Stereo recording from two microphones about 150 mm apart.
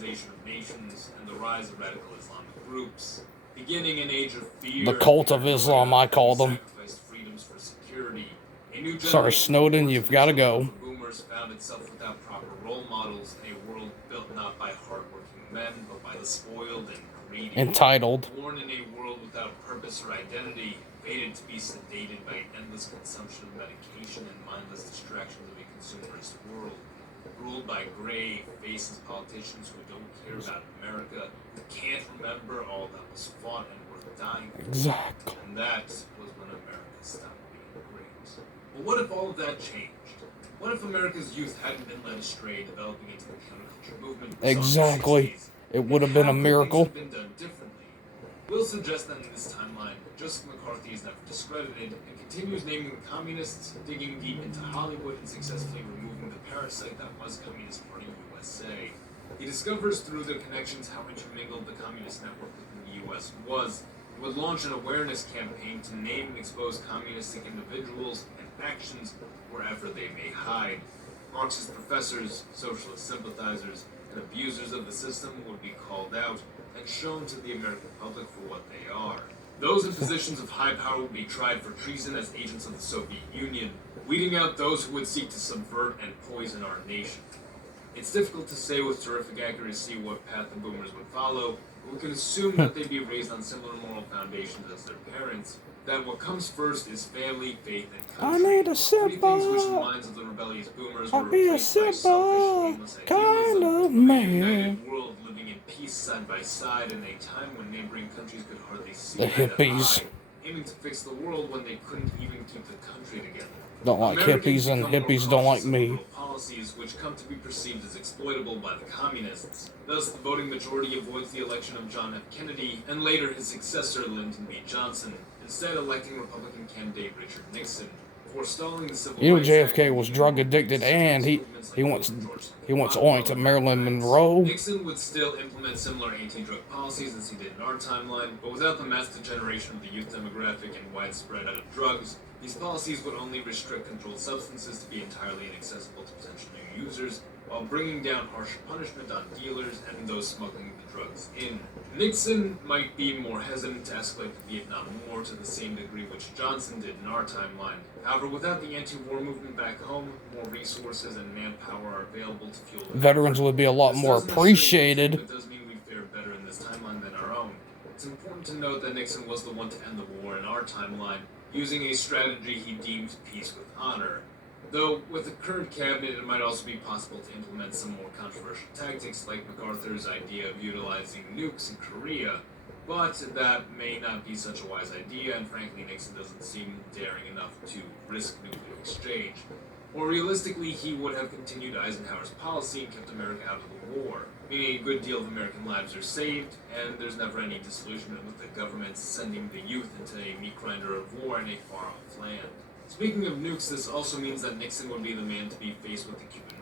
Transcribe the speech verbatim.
of nations and the rise of radical Islamic groups, beginning an age of fear. The cult of Islam, I call them. Freedoms for security. A new Sorry, Snowden, you've got to go. Boomers found itself without proper role models in a world built not by hardworking men, but by the spoiled and greedy. Entitled. Born in a world without purpose or identity, fated to be sedated by endless consumption of medication and mindless distractions of a consumerist world. Ruled by gray, faceless politicians who don't care about America, who can't remember all that was fought and worth dying for. Exactly. And that was when America stopped being great. But what if all of that changed? What if America's youth hadn't been led astray, developing into the counterculture movement? Exactly. It would have been a miracle. Been done differently. We'll suggest that in this timeline, Joseph McCarthy is never discredited and continues naming the communists, digging deep into Hollywood, and successfully removing the parasite that was Communist Party U S A. He discovers through their connections how intermingled the communist network within the U S was, and would launch an awareness campaign to name and expose communistic individuals and actions wherever they may hide. Marxist professors, socialist sympathizers, and abusers of the system would be called out and shown to the American public for what they are. Those in positions of high power would be tried for treason as agents of the Soviet Union, weeding out those who would seek to subvert and poison our nation. It's difficult to say with terrific accuracy what path the boomers would follow, but we can assume that they'd be raised on similar moral foundations as their parents, that what comes first is family, faith, and country. I need a simple, which in the minds of the rebellious boomers I'll be a simple kind of man. World living in peace side by side in a time when neighboring countries could hardly see the hippies, aiming to fix the world when they couldn't even keep the country together. Don't like Americans hippies, and hippies don't like me. Policies which come to be perceived as exploitable by the communists. Thus, the voting majority avoids the election of John F. Kennedy and later his successor, Lyndon B. Johnson, instead electing Republican candidate Richard Nixon, forestalling the civil rights. You know, J F K was drug addicted, and he he wants he wants oink to Marilyn Monroe. Nixon would still implement similar anti-drug policies as he did in our timeline, but without the mass degeneration of the youth demographic and widespread out of drugs. These policies would only restrict controlled substances to be entirely inaccessible to potential new users, while bringing down harsher punishment on dealers and those smuggling the drugs in. Nixon might be more hesitant to escalate the Vietnam War to the same degree which Johnson did in our timeline. However, without the anti-war movement back home, more resources and manpower are available to fuel the veterans would be a lot more appreciated. It does mean we fare better in this timeline than our own. It's important to note that Nixon was the one to end the war in our timeline, using a strategy he deemed peace with honor. Though, with the current cabinet, it might also be possible to implement some more controversial tactics like MacArthur's idea of utilizing nukes in Korea, but that may not be such a wise idea, and frankly Nixon doesn't seem daring enough to risk nuclear exchange. More realistically, he would have continued Eisenhower's policy and kept America out of the war, meaning a good deal of American lives are saved, and there's never any disillusionment with the government sending the youth into a meat grinder of war in a far-off land. Speaking of nukes, this also means that Nixon would be the man to be faced with the Cuban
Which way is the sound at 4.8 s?
40° left (ahead or behind).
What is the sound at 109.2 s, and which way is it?
Speech, 40° left (ahead or behind).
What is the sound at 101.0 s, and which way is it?
Speech, 40° left (ahead or behind).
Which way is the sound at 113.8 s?
40° left (ahead or behind).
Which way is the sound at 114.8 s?
40° left (ahead or behind).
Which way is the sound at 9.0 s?
45° left (ahead or behind).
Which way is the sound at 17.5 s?
45° left (ahead or behind).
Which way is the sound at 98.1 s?
35° left (ahead or behind).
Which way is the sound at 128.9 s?
40° left (ahead or behind).